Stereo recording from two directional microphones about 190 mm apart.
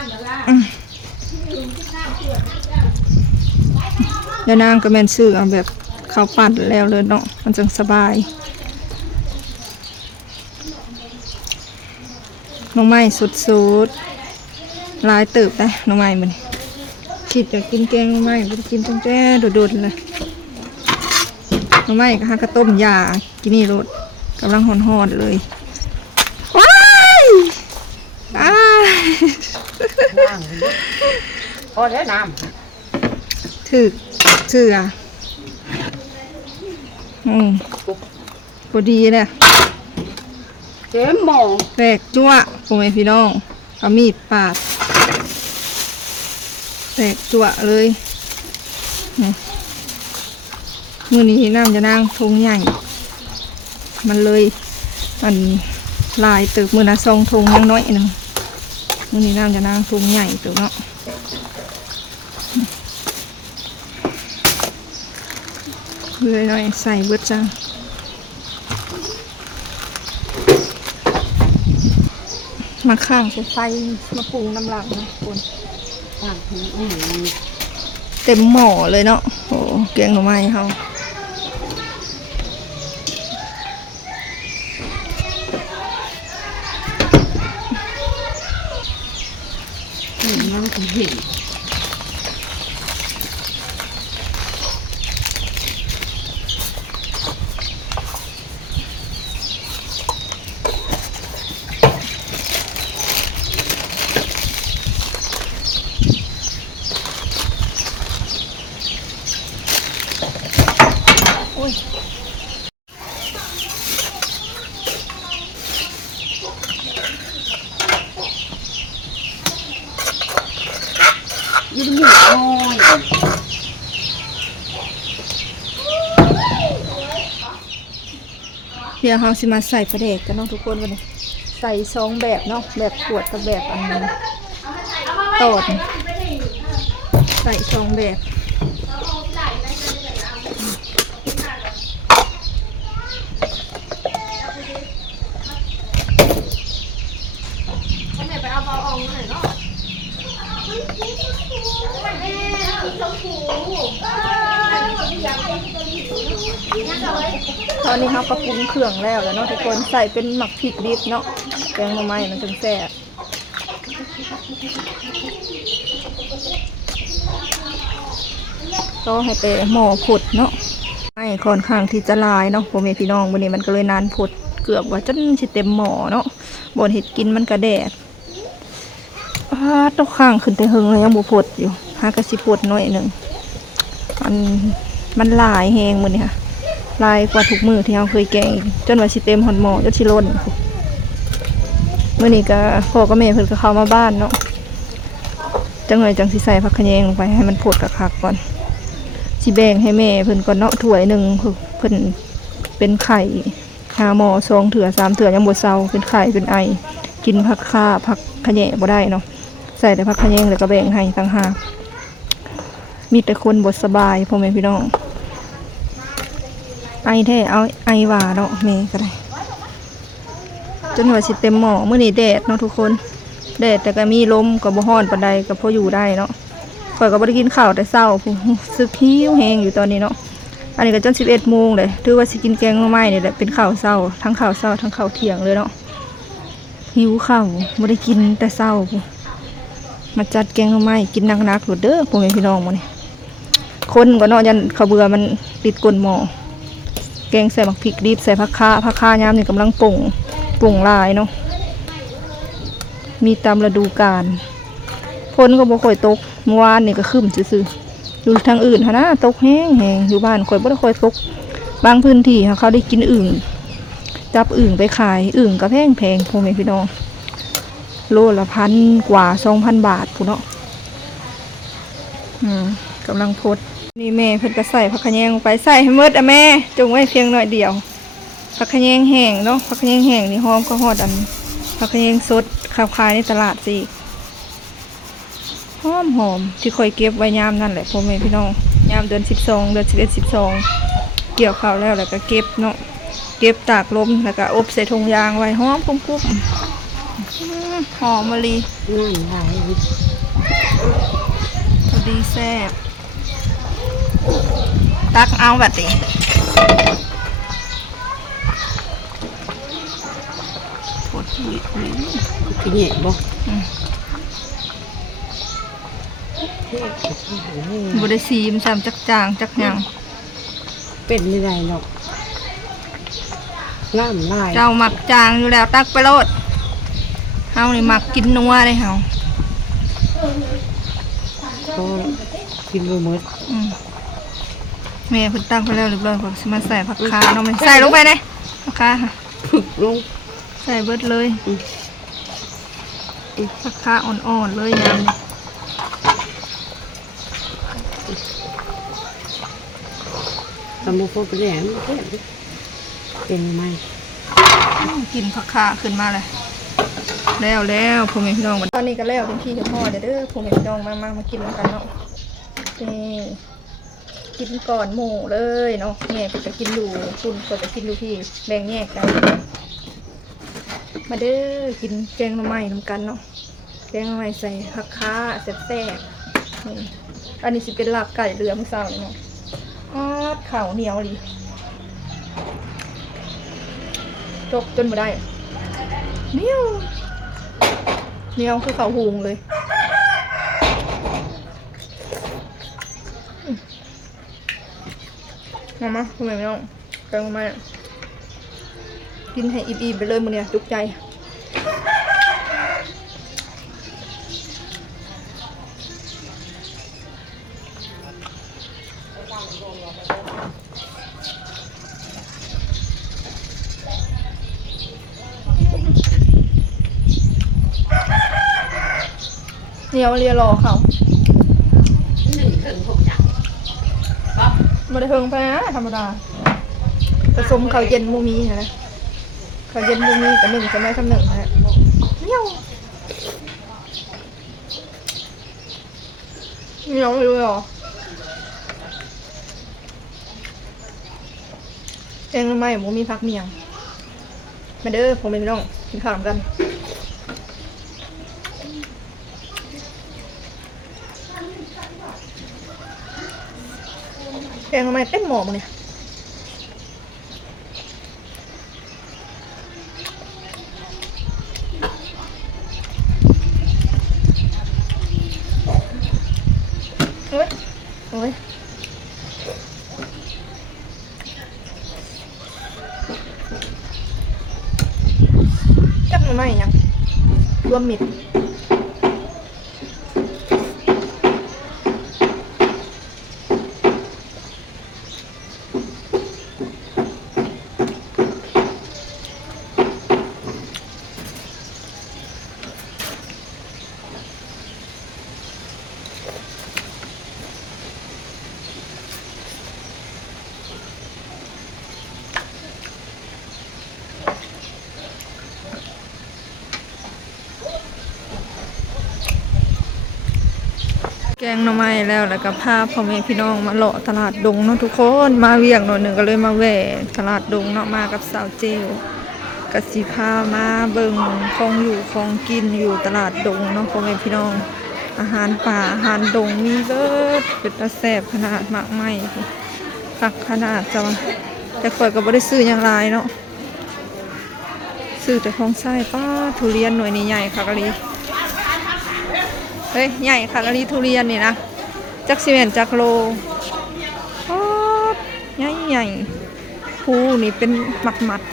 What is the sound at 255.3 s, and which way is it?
A woman's voice, 10° left (ahead or behind).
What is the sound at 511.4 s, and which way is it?
Speech, centre (ahead or behind).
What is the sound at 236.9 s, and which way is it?
Speech, 10° left (ahead or behind).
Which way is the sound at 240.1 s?
Centre (ahead or behind).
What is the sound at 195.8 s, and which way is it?
Speech, 10° left (ahead or behind).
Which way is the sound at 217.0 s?
10° left (ahead or behind).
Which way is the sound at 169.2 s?
30° left (ahead or behind).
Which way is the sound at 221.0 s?
15° left (ahead or behind).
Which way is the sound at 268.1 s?
5° left (ahead or behind).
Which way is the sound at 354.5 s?
15° left (ahead or behind).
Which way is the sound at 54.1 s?
60° left (ahead or behind).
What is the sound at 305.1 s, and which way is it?
Speech, 10° left (ahead or behind).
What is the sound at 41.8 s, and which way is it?
Speech, 60° left (ahead or behind).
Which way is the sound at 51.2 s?
60° left (ahead or behind).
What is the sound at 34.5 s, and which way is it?
Speech, 60° left (ahead or behind).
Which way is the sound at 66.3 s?
65° left (ahead or behind).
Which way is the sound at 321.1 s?
30° left (ahead or behind).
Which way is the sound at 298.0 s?
5° left (ahead or behind).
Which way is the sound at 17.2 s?
60° left (ahead or behind).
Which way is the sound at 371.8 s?
5° right (ahead or behind).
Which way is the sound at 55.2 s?
40° left (ahead or behind).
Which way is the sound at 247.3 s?
10° left (ahead or behind).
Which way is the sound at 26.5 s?
65° left (ahead or behind).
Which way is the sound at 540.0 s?
5° left (ahead or behind).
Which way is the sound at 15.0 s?
60° left (ahead or behind).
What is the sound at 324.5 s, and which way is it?
Speech, 5° left (ahead or behind).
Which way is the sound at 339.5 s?
50° left (ahead or behind).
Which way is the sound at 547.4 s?
10° right (ahead or behind).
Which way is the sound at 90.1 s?
50° left (ahead or behind).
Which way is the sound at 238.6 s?
10° left (ahead or behind).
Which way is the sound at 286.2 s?
10° left (ahead or behind).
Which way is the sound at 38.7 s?
55° left (ahead or behind).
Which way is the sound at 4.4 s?
60° left (ahead or behind).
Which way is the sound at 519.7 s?
5° left (ahead or behind).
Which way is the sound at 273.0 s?
10° left (ahead or behind).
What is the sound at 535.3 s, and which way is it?
A woman's voice, centre (ahead or behind).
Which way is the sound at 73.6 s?
15° left (ahead or behind).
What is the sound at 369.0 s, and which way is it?
Speech, 20° right (ahead or behind).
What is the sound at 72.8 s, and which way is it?
Speech, 40° left (ahead or behind).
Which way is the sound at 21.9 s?
65° left (ahead or behind).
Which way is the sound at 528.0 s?
5° left (ahead or behind).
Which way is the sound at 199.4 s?
10° left (ahead or behind).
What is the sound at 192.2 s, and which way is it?
Speech, 10° left (ahead or behind).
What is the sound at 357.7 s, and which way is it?
Speech, 5° left (ahead or behind).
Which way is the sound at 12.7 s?
60° left (ahead or behind).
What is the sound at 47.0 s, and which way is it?
Speech, 60° left (ahead or behind).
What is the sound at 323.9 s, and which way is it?
Speech, 30° left (ahead or behind).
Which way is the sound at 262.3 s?
10° left (ahead or behind).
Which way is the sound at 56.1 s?
65° left (ahead or behind).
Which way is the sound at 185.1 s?
10° left (ahead or behind).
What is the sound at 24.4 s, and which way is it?
Speech, 65° left (ahead or behind).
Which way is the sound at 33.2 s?
60° left (ahead or behind).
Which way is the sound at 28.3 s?
60° left (ahead or behind).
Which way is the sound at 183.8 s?
15° left (ahead or behind).